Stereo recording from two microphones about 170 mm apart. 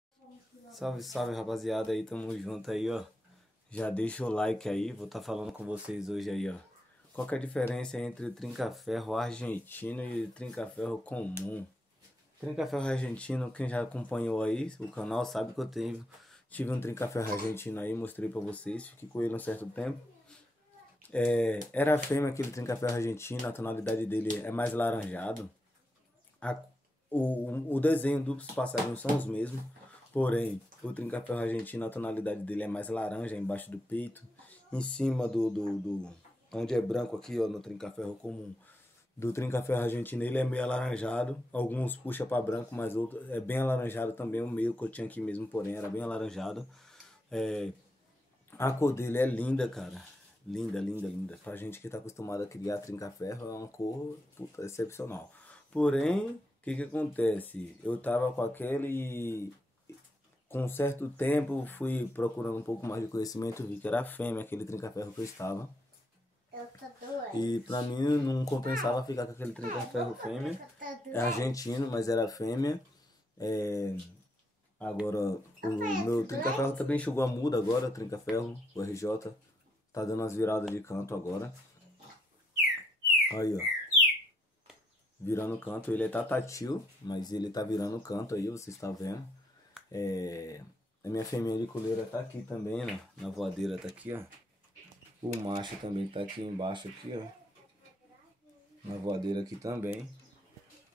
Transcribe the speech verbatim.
Salve, salve, rapaziada aí, tamo junto aí, ó. Já deixa o like aí, vou estar falando com vocês hoje aí, ó. Qual que é a diferença entre trinca-ferro argentino e trinca-ferro comum? Trinca-ferro argentino, quem já acompanhou aí o canal sabe que eu tenho, tive um trinca-ferro argentino aí, mostrei pra vocês, fiquei com ele um certo tempo. É, era fêmea aquele trinca-ferro argentino, a tonalidade dele é mais laranjado. A, o, o desenho dos passarinhos são os mesmos. Porém, o trinca-ferro argentino, a tonalidade dele é mais laranja, embaixo do peito. Em cima do, do, do onde é branco aqui, ó, no trinca-ferro comum. Do trinca-ferro argentino, ele é meio alaranjado. Alguns puxa para branco, mas outros é bem alaranjado também. O meio que eu tinha aqui mesmo, porém, era bem alaranjado. É, a cor dele é linda, cara. Linda, linda, linda. Pra gente que tá acostumado a criar trinca-ferro, é uma cor, puta, excepcional. Porém, o que que acontece? Eu tava com aquele... Com um certo tempo, fui procurando um pouco mais de conhecimento, vi que era fêmea, aquele trinca-ferro que eu estava. Eu tô doente. E pra mim não compensava ficar com aquele trinca-ferro fêmea. É argentino, mas era fêmea. É... Agora, o meu trinca-ferro também chegou a muda agora, o trinca-ferro, o R J. Tá dando umas viradas de canto agora. Aí, ó. Virando canto. Ele é tatatil, mas ele tá virando canto aí, vocês estão vendo. É, a minha fêmea de coleira tá aqui também, né? Na voadeira tá aqui, ó. O macho também tá aqui embaixo, aqui, ó. Na voadeira aqui também.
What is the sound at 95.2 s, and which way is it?
Speech, 25° right (ahead or behind).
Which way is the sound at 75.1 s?
15° left (ahead or behind).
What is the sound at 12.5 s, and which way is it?
Speech, centre (ahead or behind).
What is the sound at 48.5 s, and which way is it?
Speech, 15° left (ahead or behind).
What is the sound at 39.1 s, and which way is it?
Speech, 15° left (ahead or behind).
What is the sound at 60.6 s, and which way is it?
Speech, 15° left (ahead or behind).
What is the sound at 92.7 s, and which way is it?
Speech, 5° left (ahead or behind).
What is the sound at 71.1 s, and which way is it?
Speech, 15° left (ahead or behind).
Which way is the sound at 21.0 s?
5° left (ahead or behind).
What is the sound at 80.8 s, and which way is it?
Speech, 15° left (ahead or behind).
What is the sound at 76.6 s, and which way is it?
Speech, 10° left (ahead or behind).